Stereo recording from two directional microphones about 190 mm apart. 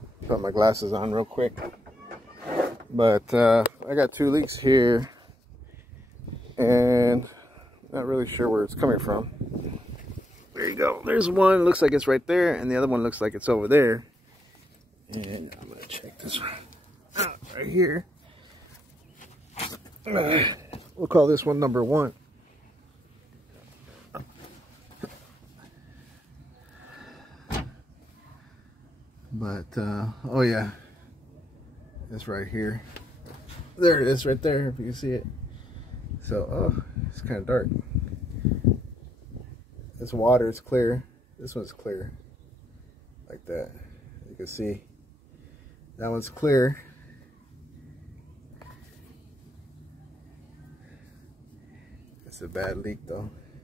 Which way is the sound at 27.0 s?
Centre (ahead or behind).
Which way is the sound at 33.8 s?
25° left (ahead or behind).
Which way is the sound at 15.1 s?
25° right (ahead or behind).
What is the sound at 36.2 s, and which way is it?
Speech, 10° left (ahead or behind).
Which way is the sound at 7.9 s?
15° right (ahead or behind).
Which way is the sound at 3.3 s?
5° right (ahead or behind).